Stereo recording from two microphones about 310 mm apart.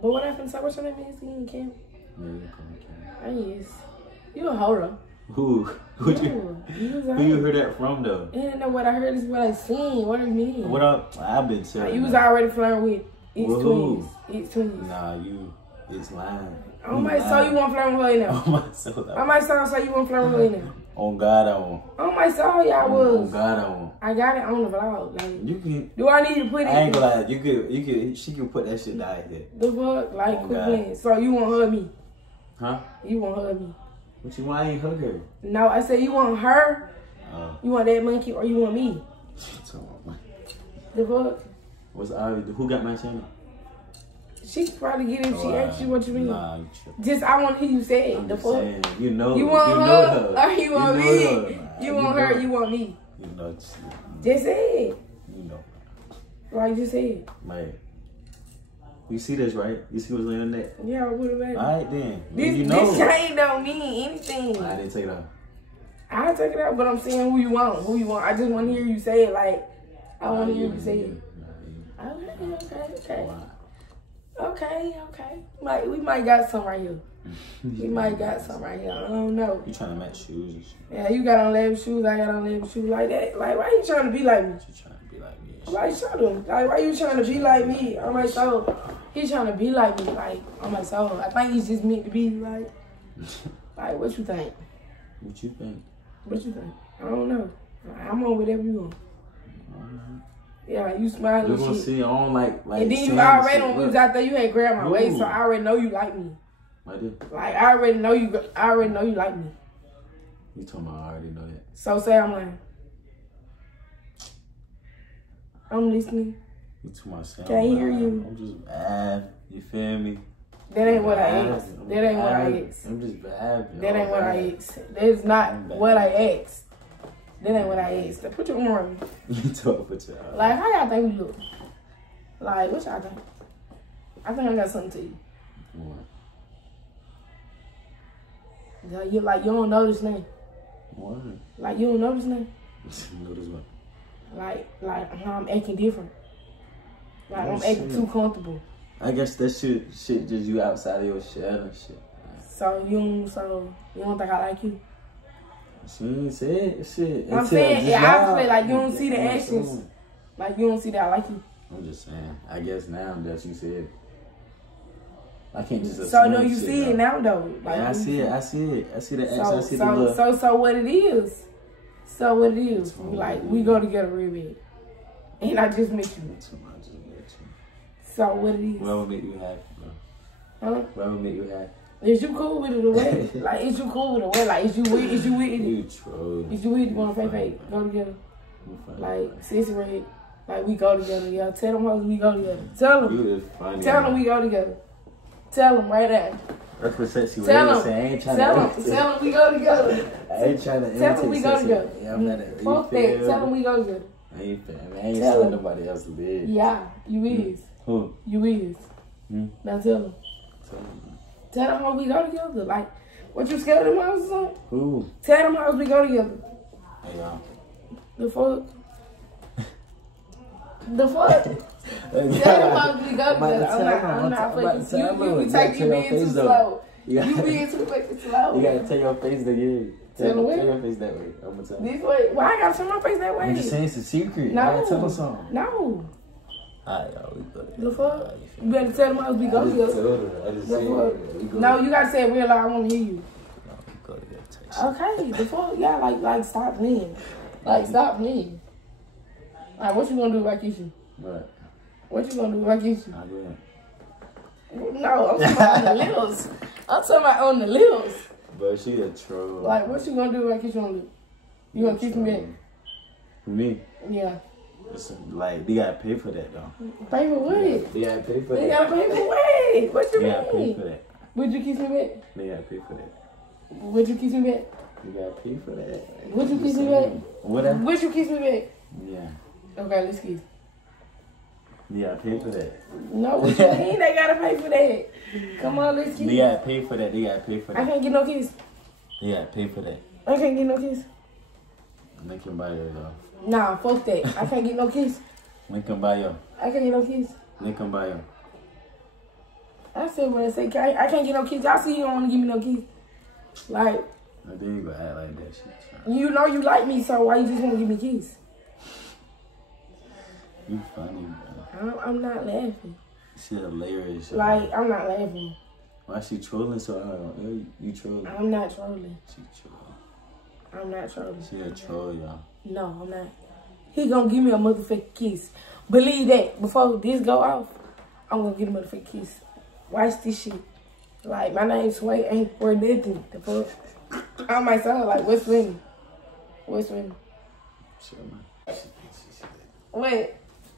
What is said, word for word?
But what happened? Stop what's your name is? He Kim. Yeah, you call me Kim. Yes. You a hoe though. Who? Who you? you who you heard that from though? I didn't know what I heard. Is what I seen. What do you mean? What up? I've been telling you. was already flirting with It's well, twins. It's twins. Nah, you. It's lying. I might saw you want flirt with her now. On my soul. I might saw you want flirt with her now. On God, I won't. On my soul, y'all was. On God, I won't. I got it on the vlog. Like, you can. Do I need to put it? I ain't gonna lie. You could. You could. She can put that shit down here. The fuck? Like, quit playing. So you want her me? Huh? You want her me? What you want? I ain't hug her. No, I said you want her. Uh, you want that monkey or you want me? The fuck? What's obvious? Who got my channel? She could probably get it if oh, she asked you what you mean. Nah, you Just I want to hear you say it. The fuck? Saying, you know. You want you her, her or you want you me? Her. You, you want her, her, you want me. You know. Just, just say it. You know. Right, just say it. Man. You see this, right? You see what's laying on that? Yeah, what about it? All right, then. This, you know. This chain don't mean anything. I didn't take it out. I take it out, but I'm saying who you want. Who you want. I just want to hear you say it like, I want to hear you say it. Okay, okay, okay. Okay, okay. Like, we might got some right here. We might got some right here. I don't know. You trying to match shoes and shit. Yeah, you got on label shoes. I got on label shoes like that. Like, why you trying to be like me? You trying to be like me? Like, show them. Like, why you trying to be like me? On my soul. He trying to be like me. Like, on my soul. I think he's just meant to be like. Like, what you think? What you think? What you think? I don't know. I'm on whatever you want. Mm-hmm. Yeah, you smile and shit. Gonna see on like, like. And then you already when we was out there, you had grabbed my Ooh. waist, so I already know you like me. I did. Like I already know you. I already know you like me. You told me I already know that. So say I'm lying. I'm listening. You told me I can't hear you. I'm just bad. You feel me? That ain't what I asked. That ain't what I asked. I'm just bad. That ain't what I asked. That's not what I asked. That ain't what I asked. Put your arm on me. You told put your arm. Like, how y'all think we look? Like, what y'all think? I think I got something to you. What? Like, you, like, you don't know this name. What? Like, you don't know this name? Notice what? Like, like, how I'm acting different. Like, oh, I'm acting shit. too comfortable. I guess that shit, shit just you outside of your shell and shit. So, you don't, so, you don't think I like you? She ain't said shit. I'm saying, yeah, I feel like you don't see the actions. Like, you don't see that I like you. I'm just saying. I guess now that you said it. I can't just So, no, you see it now, though. Like, yeah, I see it. I see it. I see the action. So, I see so, the look. So, so what it is. So what it is, like, we go together real big. And I just met you. So what it is. Whoever make you happy, bro. Huh? Whoever make you happy. Is you cool with it away? Like, is you cool with it away? Like, is you with is you with it? You true. Is you with it? You want to fake fake? Go together. Like, Sissy Red. Like, we go together. Yeah, tell them how we go together. Tell them. You is funny. Tell them we go together. Tell them right there. That's what Sissy Red is saying. I ain't trying tell to them. Tell them we go together. I ain't trying to tell them we go together. Yeah, I'm not at fuck that. Tell them we go together. I ain't fan. I ain't telling nobody else to be. Yeah, you is. Who? You is. Hmm? Now tell them. Tell them. Tell them how we go together. Like, what you scared of them houses on? Who? Tell them how we go together. Hey, y'all. The fuck? The fuck? Tell them how we go together. I'm not, I'm not fucking. You, you be taking me too slow. You being too fucking slow. You gotta tell your face again. Tell, tell, tell your face that way. I'm gonna tell this way. Why I gotta turn my face that way? I'm just saying it's a secret. No. I gotta tell them something. No. Alright, y'all. We go there. The fuck? You better tell them how we go together. I just said it. No, you gotta say it real loud. I wanna hear you. No, we go together. Okay. The fuck? Yeah, like, like, stop playing. Like, stop playing. Alright, what you gonna do about Keisha? What? What you gonna do about Keisha? I do it. No, I'm talking about on the littles. I'm talking about on the littles. But she a troll. Like, what you gonna do when I kiss you on the lip? You gonna kiss me back? Me? Yeah. Listen, like, they gotta pay for that, though. Pay for what? They gotta pay for that. They gotta pay for what? What you mean? They gotta pay for that. Would you kiss me back? They gotta pay for that. Would you kiss me back? You gotta pay for that. Would you kiss me back? What? Would you kiss me back? Yeah. Okay, let's kiss. You gotta pay for that. No, what you mean they gotta pay for that? Come on, let's kiss. They gotta pay for that. They gotta pay for that. I can't get no kiss. They gotta pay for that. I can't get no kiss. Make him buy your though. Nah, fuck that. I can't get no kiss. Make him buy your. I can't get no kiss. Make him buy your. I said what I say. I can't get no kiss. I see you don't want to give me no kiss. Like. I think you gonna act like that shit. You know you like me, so why you just want to give me a kiss? You funny, bro. I'm not laughing. She's hilarious. Like, I'm not laughing. Why she trolling so hard? You trolling? I'm not trolling. She trolling. I'm not trolling. She a troll, y'all. No, I'm not. He gonna give me a motherfucking kiss. Believe that. Before this go off, I'm gonna get a motherfucking kiss. Watch this shit. Like, my name Sway ain't for nothing. The fuck? I might sound like, what's winning? What's winning? Sure, man. What?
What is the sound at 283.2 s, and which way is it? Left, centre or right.
A woman's voice, centre.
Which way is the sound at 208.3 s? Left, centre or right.
Centre.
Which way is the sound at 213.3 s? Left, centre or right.
Centre.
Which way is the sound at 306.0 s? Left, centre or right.
Centre.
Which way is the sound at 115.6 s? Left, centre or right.
Centre.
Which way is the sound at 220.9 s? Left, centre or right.
Centre.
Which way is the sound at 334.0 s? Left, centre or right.
Centre.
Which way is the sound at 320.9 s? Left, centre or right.
Centre.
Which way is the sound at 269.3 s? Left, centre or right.
Centre.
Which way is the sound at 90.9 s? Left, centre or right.
Centre.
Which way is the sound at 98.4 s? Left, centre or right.
Centre.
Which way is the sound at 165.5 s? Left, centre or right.
Centre.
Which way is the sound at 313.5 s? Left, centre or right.
Centre.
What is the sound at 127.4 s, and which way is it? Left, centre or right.
Speech, centre.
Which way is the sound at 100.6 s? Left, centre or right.
Centre.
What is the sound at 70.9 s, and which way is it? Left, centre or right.
Speech, centre.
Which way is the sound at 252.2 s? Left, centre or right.
Centre.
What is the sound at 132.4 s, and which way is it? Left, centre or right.
Speech, centre.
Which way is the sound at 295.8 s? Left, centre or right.
Centre.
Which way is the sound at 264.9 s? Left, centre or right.
Centre.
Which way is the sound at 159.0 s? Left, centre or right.
Centre.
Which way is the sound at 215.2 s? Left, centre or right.
Centre.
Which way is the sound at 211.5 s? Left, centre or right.
Centre.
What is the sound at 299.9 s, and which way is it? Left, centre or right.
A woman's voice, centre.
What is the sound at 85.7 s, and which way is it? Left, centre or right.
Speech, centre.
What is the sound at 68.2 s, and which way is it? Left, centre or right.
Speech, centre.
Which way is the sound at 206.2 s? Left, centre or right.
Centre.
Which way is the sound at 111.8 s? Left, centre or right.
Centre.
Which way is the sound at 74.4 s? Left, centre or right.
Centre.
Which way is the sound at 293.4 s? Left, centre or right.
Centre.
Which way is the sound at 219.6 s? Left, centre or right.
Centre.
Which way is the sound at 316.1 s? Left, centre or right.
Centre.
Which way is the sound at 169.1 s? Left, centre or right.
Centre.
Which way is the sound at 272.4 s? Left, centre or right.
Centre.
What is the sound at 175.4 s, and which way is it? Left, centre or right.
Speech, centre.